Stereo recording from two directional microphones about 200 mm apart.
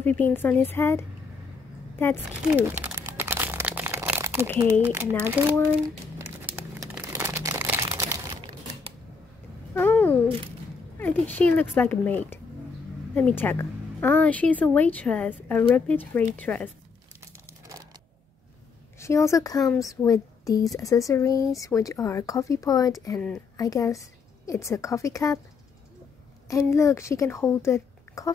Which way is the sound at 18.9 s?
15° left (ahead or behind).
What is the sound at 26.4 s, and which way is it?
A woman's voice, 15° left (ahead or behind).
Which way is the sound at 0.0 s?
10° left (ahead or behind).